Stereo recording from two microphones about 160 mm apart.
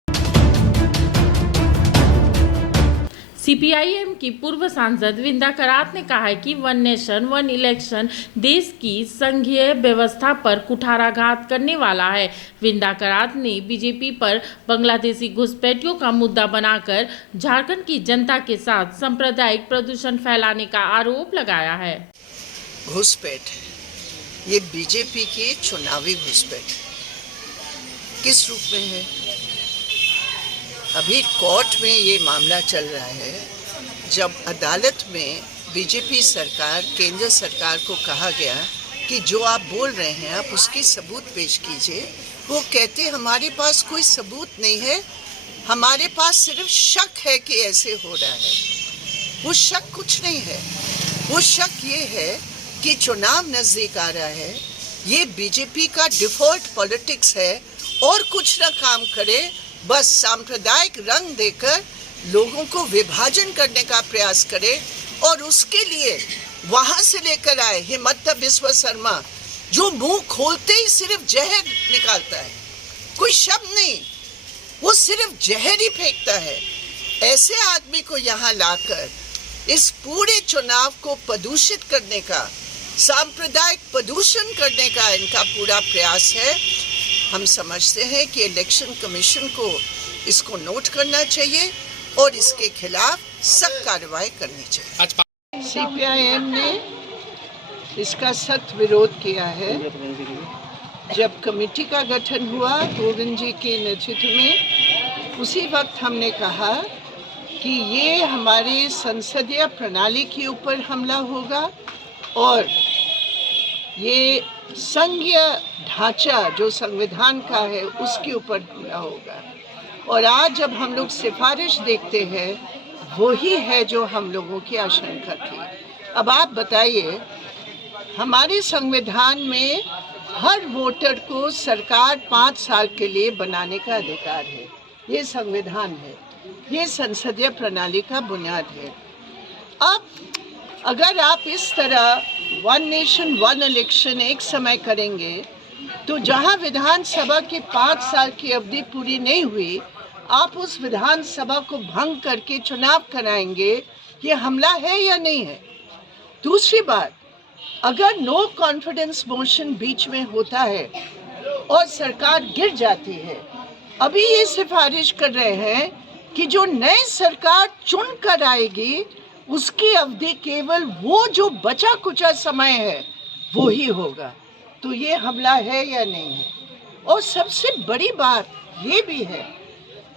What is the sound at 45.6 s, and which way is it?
Speech, 10° left (ahead or behind).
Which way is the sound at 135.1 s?
20° right (ahead or behind).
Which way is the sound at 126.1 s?
20° right (ahead or behind).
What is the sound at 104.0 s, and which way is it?
A woman's voice, 20° right (ahead or behind).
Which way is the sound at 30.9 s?
5° left (ahead or behind).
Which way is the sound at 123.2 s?
20° right (ahead or behind).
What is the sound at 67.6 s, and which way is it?
Speech, 10° left (ahead or behind).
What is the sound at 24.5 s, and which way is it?
Speech, 10° left (ahead or behind).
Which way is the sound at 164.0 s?
20° right (ahead or behind).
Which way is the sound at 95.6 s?
25° right (ahead or behind).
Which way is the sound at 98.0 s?
20° right (ahead or behind).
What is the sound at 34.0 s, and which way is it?
Speech, 10° left (ahead or behind).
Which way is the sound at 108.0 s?
20° right (ahead or behind).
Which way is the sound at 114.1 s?
20° right (ahead or behind).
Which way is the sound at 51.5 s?
10° left (ahead or behind).